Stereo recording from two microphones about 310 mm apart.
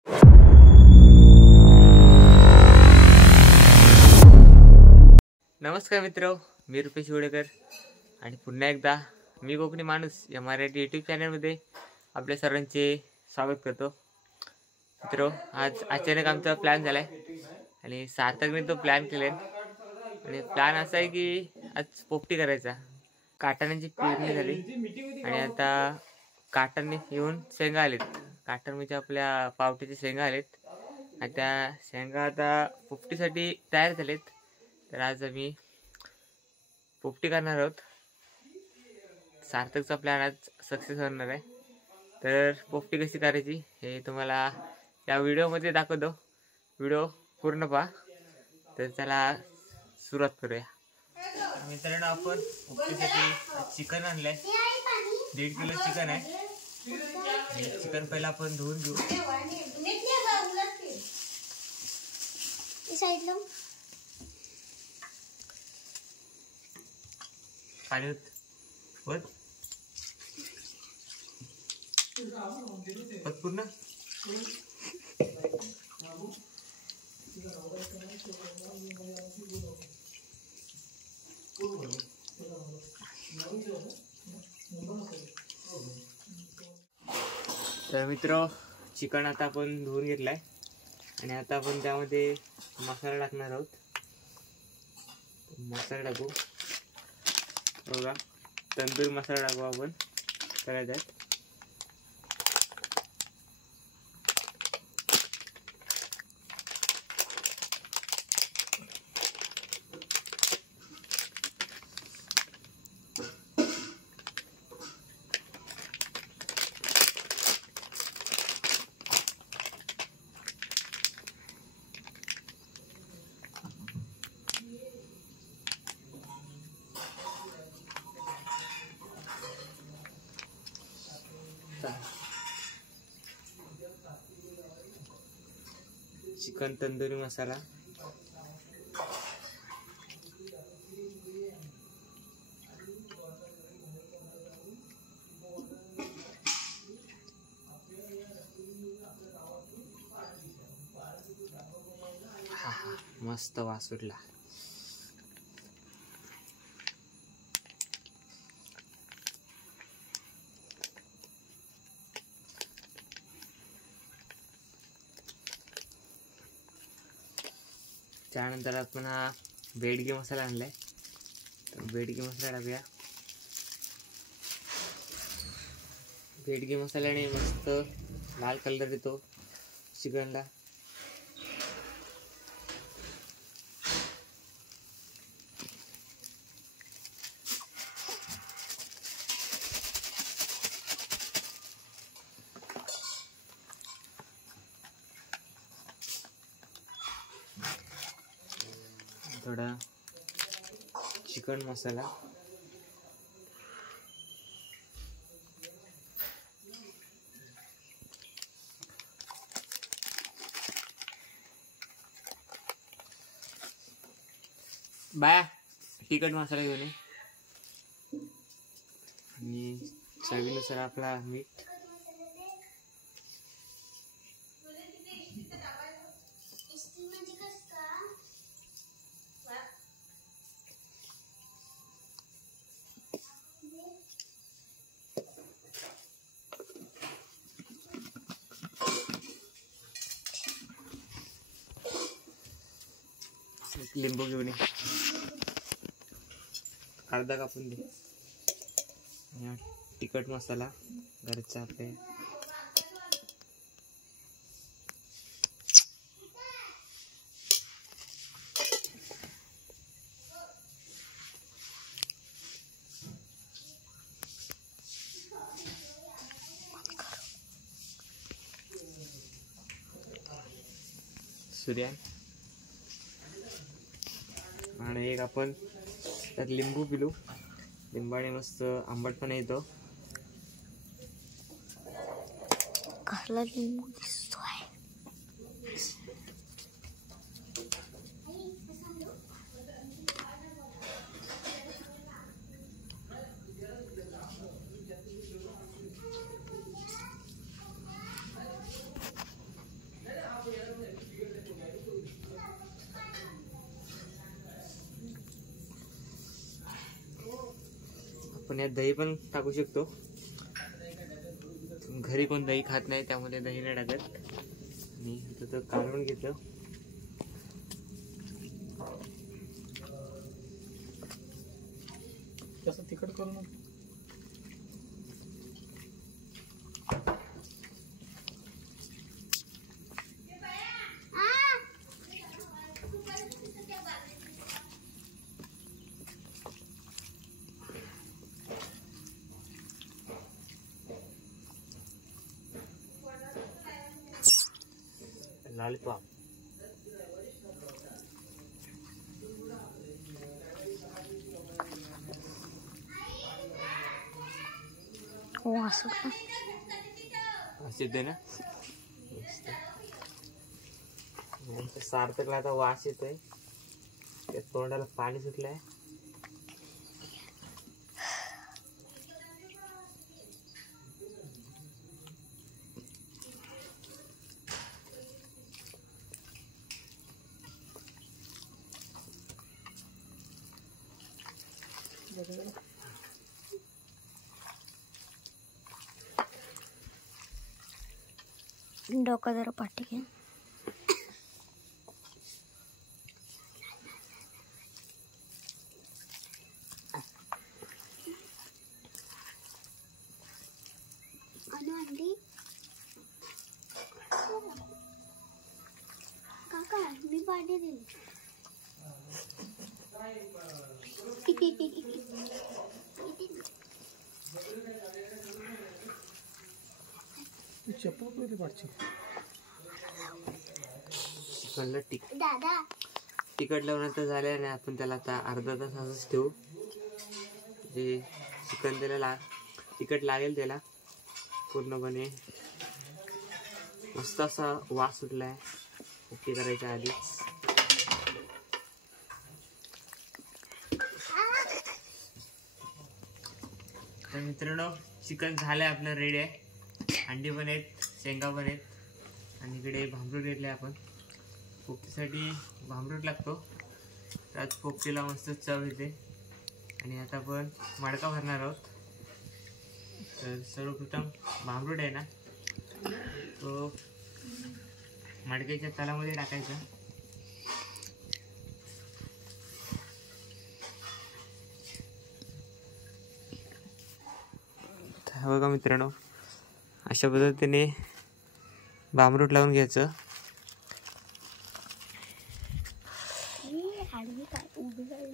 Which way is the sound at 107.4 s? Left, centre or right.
Centre.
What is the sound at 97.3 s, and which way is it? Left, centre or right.
Crumpling, centre.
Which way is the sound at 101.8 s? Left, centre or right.
Centre.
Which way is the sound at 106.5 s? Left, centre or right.
Centre.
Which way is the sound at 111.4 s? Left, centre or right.
Centre.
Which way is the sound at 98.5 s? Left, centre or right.
Centre.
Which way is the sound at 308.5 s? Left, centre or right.
Centre.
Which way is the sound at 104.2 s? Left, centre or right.
Centre.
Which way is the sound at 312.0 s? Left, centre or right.
Centre.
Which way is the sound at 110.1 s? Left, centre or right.
Centre.